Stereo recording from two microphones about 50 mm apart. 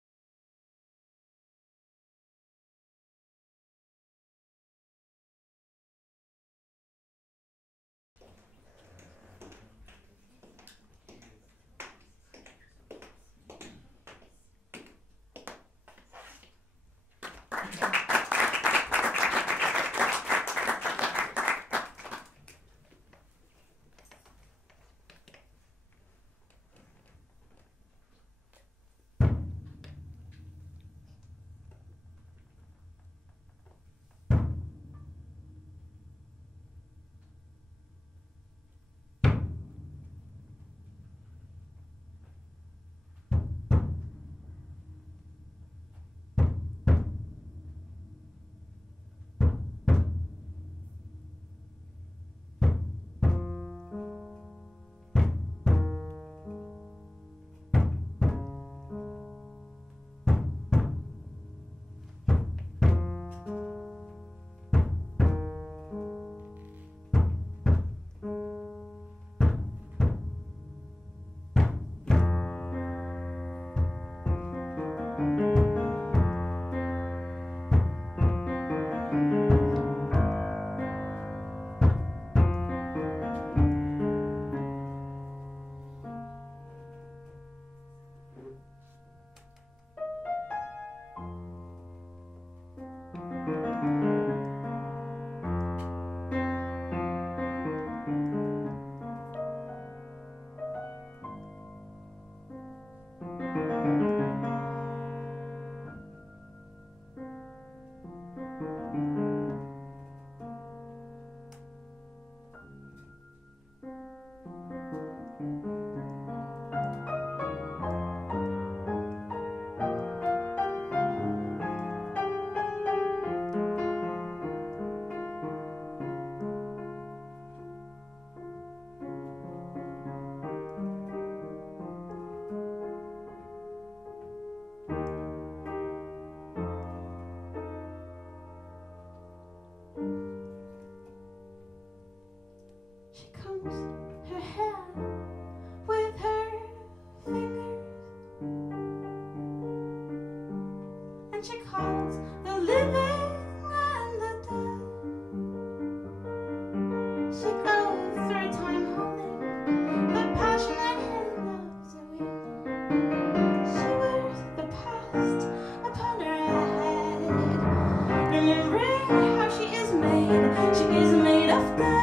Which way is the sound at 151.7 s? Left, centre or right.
Centre.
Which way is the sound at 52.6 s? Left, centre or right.
Centre.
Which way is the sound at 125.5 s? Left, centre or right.
Left.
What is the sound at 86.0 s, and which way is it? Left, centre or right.
Music, centre.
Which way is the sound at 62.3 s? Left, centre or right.
Centre.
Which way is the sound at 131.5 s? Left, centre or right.
Centre.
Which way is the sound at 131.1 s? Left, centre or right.
Left.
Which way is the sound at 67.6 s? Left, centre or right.
Centre.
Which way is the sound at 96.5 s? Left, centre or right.
Left.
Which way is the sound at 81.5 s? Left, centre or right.
Centre.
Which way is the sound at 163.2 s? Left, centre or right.
Left.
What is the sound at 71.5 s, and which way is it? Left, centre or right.
Music, centre.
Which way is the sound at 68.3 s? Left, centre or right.
Centre.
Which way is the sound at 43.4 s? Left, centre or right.
Centre.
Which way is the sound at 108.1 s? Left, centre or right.
Centre.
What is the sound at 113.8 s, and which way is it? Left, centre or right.
Music, centre.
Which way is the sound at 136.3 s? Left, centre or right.
Centre.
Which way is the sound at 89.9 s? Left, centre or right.
Left.